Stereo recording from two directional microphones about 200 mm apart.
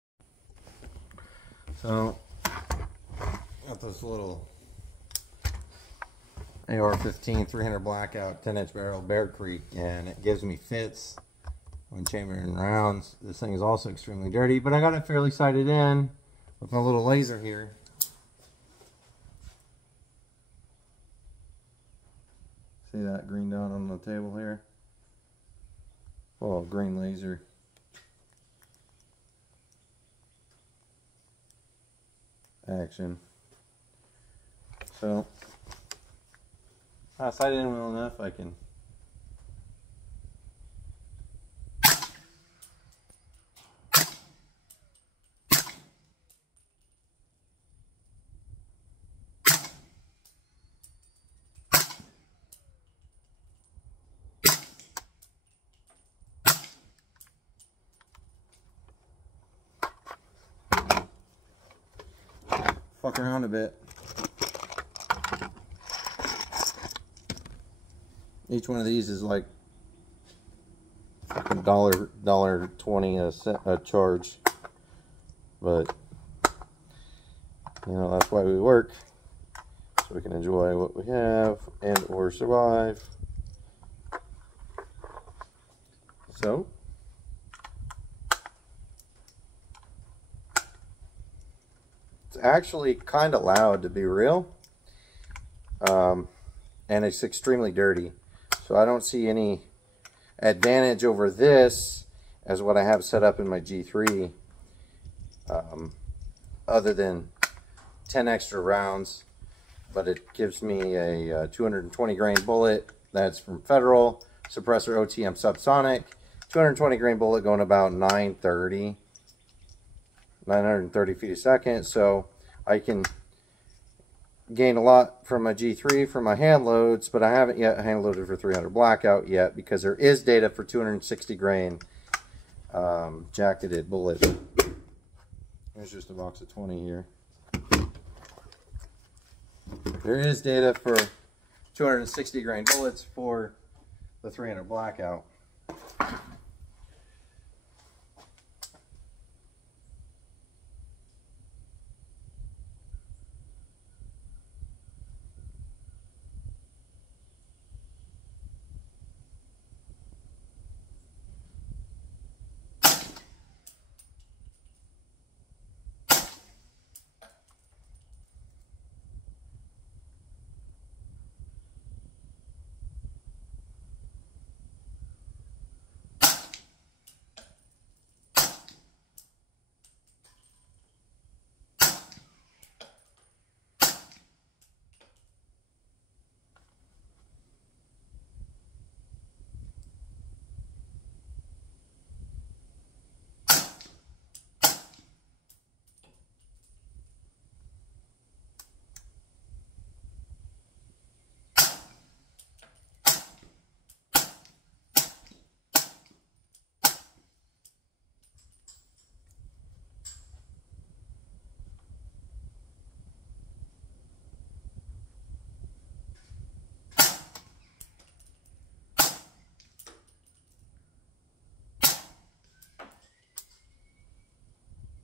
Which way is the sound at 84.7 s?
5° right (ahead or behind).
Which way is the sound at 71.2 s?
5° right (ahead or behind).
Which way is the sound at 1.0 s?
20° left (ahead or behind).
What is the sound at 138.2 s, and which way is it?
Horse, 15° right (ahead or behind).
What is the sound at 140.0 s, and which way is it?
Speech, 10° left (ahead or behind).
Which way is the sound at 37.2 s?
15° left (ahead or behind).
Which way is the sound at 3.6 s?
25° left (ahead or behind).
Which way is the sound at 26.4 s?
10° left (ahead or behind).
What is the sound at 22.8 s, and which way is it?
Speech, 10° left (ahead or behind).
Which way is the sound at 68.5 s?
Centre (ahead or behind).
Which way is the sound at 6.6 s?
15° left (ahead or behind).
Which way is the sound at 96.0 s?
5° left (ahead or behind).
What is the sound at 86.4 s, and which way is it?
Speech, centre (ahead or behind).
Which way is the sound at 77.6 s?
10° right (ahead or behind).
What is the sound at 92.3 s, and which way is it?
Speech, 5° right (ahead or behind).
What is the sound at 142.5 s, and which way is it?
Speech, 5° left (ahead or behind).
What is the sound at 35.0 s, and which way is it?
Speech, 10° left (ahead or behind).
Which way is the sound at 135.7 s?
5° left (ahead or behind).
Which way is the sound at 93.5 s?
5° left (ahead or behind).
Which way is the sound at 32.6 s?
10° left (ahead or behind).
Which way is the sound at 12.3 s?
20° left (ahead or behind).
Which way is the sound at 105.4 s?
Centre (ahead or behind).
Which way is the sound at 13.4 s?
5° left (ahead or behind).